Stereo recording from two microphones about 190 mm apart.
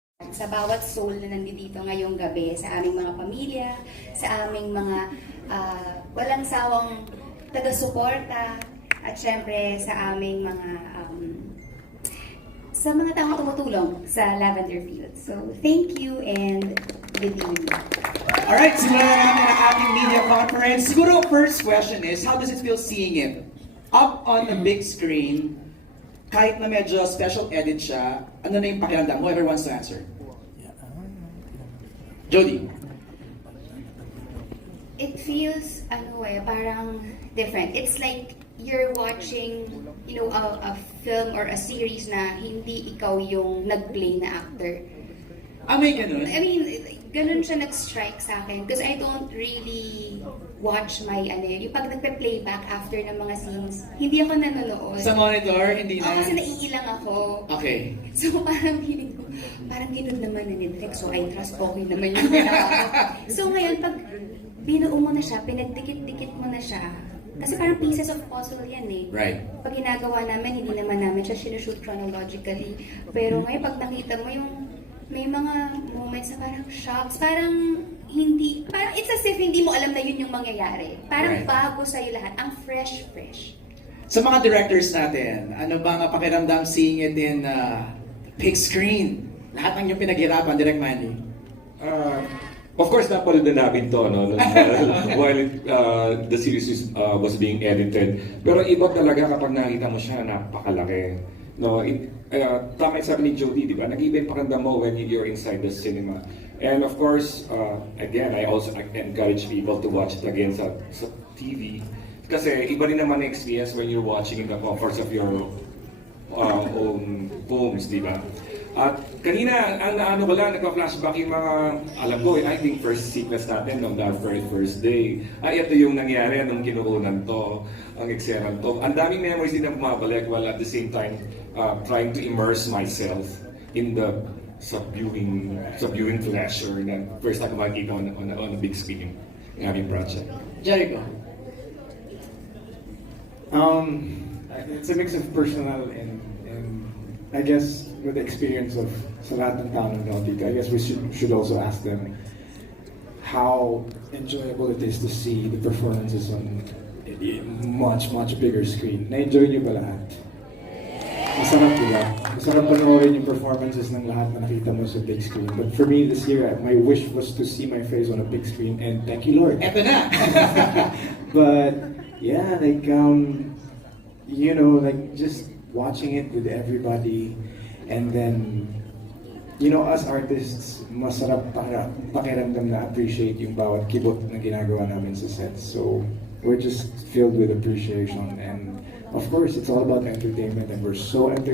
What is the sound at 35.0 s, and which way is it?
A woman's voice, 60° left (ahead or behind).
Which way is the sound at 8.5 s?
60° left (ahead or behind).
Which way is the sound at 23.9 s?
55° left (ahead or behind).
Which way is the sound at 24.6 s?
55° left (ahead or behind).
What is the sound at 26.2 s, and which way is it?
A woman's voice, 55° left (ahead or behind).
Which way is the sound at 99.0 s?
55° left (ahead or behind).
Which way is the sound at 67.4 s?
60° left (ahead or behind).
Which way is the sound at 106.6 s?
55° left (ahead or behind).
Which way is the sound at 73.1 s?
55° left (ahead or behind).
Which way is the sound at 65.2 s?
60° left (ahead or behind).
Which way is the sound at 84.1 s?
60° left (ahead or behind).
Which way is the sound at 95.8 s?
60° left (ahead or behind).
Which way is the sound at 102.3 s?
55° left (ahead or behind).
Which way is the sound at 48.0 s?
60° left (ahead or behind).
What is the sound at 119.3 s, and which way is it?
A man's voice, 60° left (ahead or behind).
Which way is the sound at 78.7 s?
60° left (ahead or behind).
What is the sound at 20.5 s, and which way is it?
Speech, 55° left (ahead or behind).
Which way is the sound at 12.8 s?
50° left (ahead or behind).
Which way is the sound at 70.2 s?
60° left (ahead or behind).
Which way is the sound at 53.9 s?
60° left (ahead or behind).